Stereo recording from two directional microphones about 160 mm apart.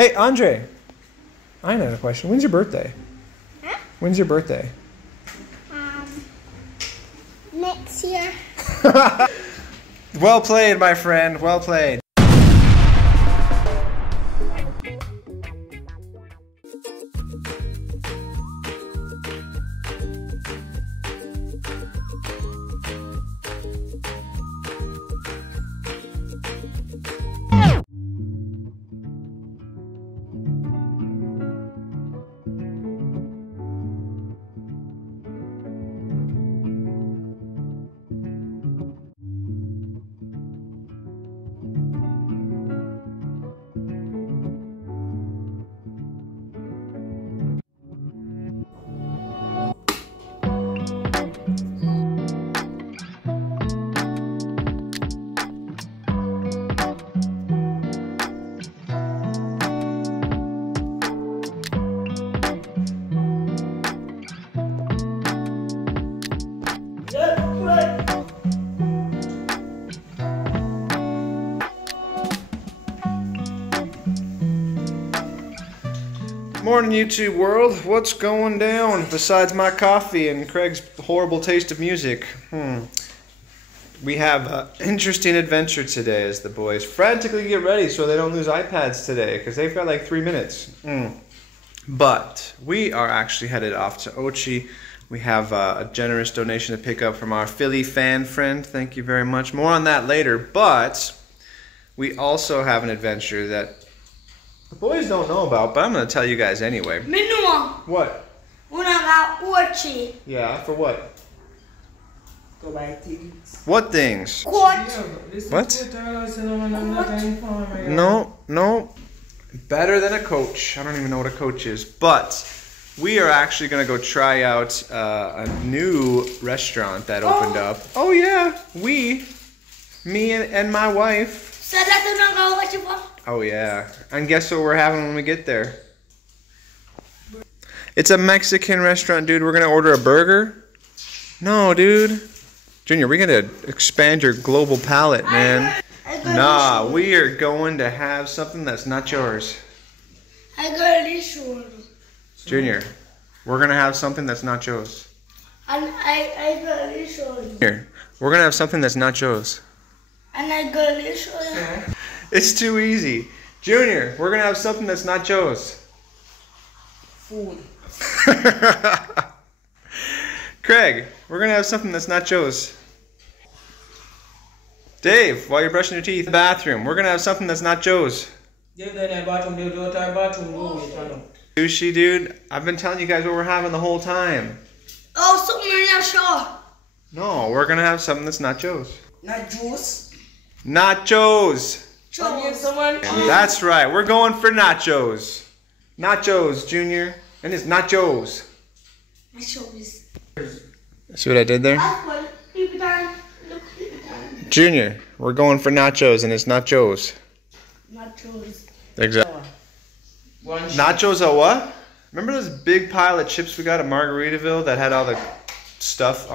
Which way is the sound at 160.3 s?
35° right (ahead or behind).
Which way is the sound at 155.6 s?
90° right.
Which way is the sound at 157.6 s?
15° right (ahead or behind).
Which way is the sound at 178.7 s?
10° right (ahead or behind).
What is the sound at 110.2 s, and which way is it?
Speech, 30° left (ahead or behind).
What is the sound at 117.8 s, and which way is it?
Speech, 25° right (ahead or behind).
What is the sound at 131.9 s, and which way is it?
Speech, 80° right.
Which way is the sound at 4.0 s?
25° left (ahead or behind).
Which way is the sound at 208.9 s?
30° right (ahead or behind).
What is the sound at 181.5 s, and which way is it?
Speech, centre (ahead or behind).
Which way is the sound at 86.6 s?
15° left (ahead or behind).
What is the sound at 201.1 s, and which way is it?
Speech, 30° right (ahead or behind).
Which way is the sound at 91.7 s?
5° left (ahead or behind).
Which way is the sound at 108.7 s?
15° right (ahead or behind).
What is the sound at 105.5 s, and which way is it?
Speech, 5° left (ahead or behind).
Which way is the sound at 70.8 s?
Centre (ahead or behind).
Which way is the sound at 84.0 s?
Centre (ahead or behind).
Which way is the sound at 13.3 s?
Centre (ahead or behind).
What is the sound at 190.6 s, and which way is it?
A man's voice, 5° left (ahead or behind).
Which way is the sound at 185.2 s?
65° right (ahead or behind).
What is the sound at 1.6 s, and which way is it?
Speech, 25° left (ahead or behind).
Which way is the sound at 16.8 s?
10° left (ahead or behind).